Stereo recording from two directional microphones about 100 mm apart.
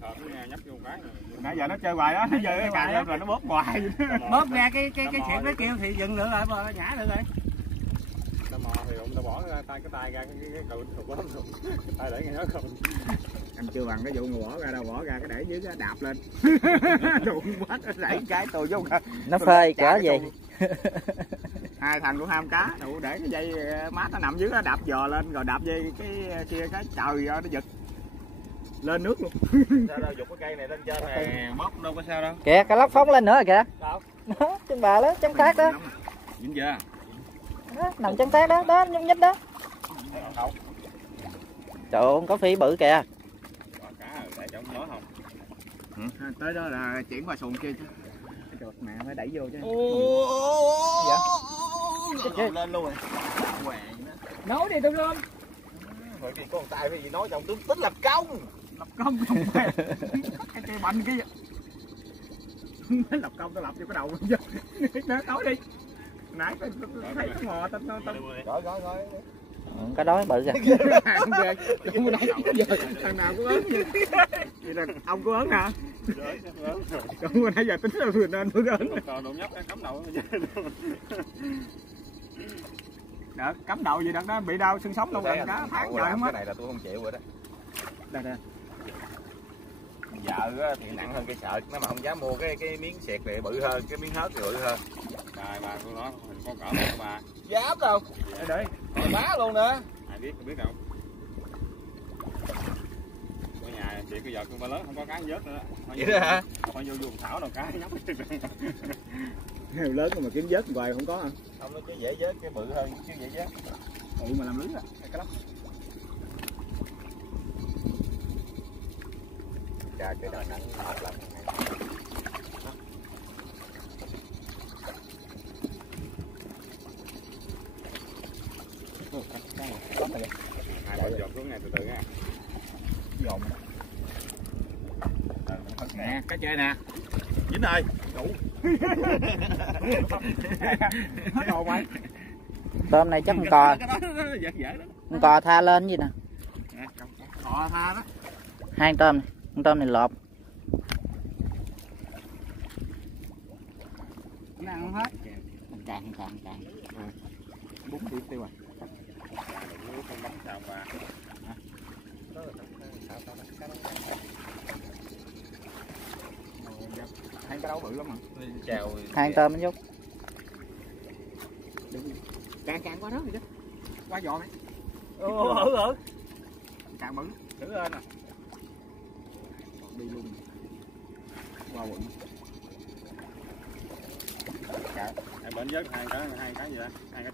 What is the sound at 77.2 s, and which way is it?
Speech, 15° right (ahead or behind).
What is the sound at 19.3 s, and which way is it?
Speech, 25° right (ahead or behind).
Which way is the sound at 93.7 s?
30° right (ahead or behind).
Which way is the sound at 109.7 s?
40° right (ahead or behind).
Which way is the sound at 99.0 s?
25° right (ahead or behind).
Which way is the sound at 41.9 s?
Centre (ahead or behind).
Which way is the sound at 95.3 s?
Centre (ahead or behind).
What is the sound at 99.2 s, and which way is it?
Speech, 40° right (ahead or behind).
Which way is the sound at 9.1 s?
40° right (ahead or behind).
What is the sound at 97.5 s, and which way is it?
Speech, 40° right (ahead or behind).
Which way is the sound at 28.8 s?
20° right (ahead or behind).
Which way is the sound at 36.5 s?
15° right (ahead or behind).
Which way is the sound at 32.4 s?
Centre (ahead or behind).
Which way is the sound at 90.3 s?
25° right (ahead or behind).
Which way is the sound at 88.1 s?
30° right (ahead or behind).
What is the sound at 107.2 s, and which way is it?
Speech, 20° left (ahead or behind).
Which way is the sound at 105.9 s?
10° right (ahead or behind).